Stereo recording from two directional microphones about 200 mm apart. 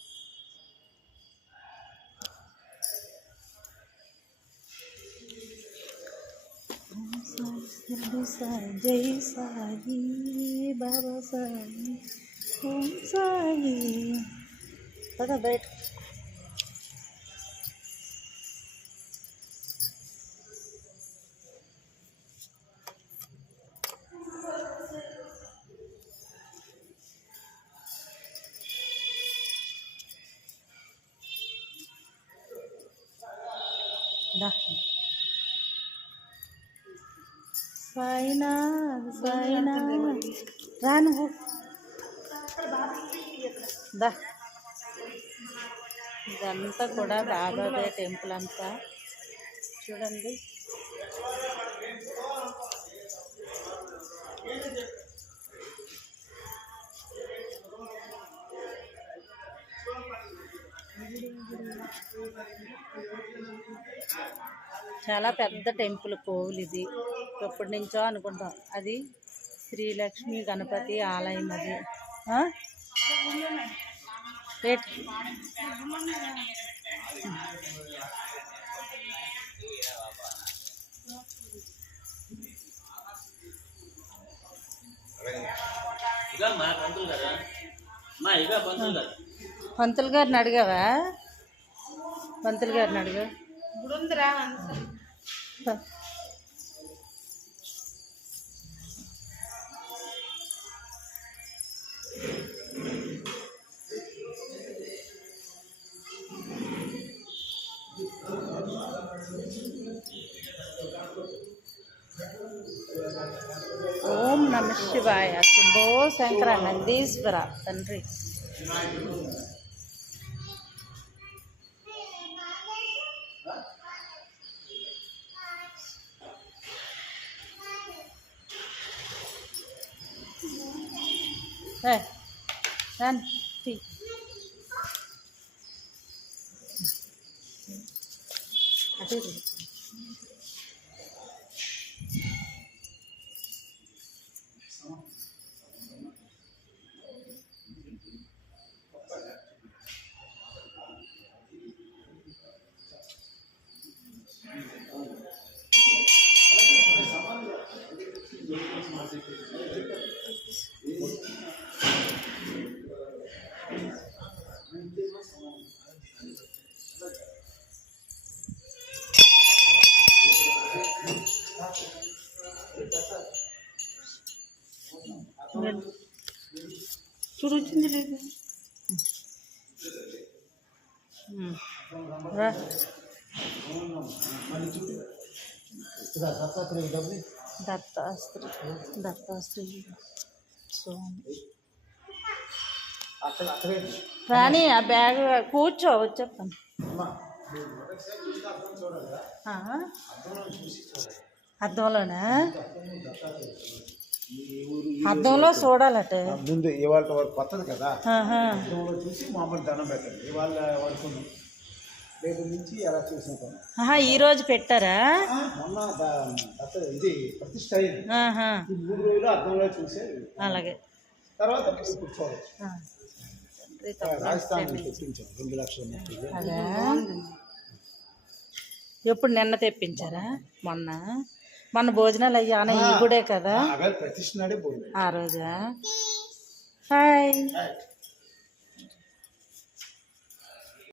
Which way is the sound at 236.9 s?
5° right (ahead or behind).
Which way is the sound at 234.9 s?
10° right (ahead or behind).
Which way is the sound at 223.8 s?
20° right (ahead or behind).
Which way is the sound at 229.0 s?
15° right (ahead or behind).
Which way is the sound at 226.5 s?
20° right (ahead or behind).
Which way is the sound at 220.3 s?
15° right (ahead or behind).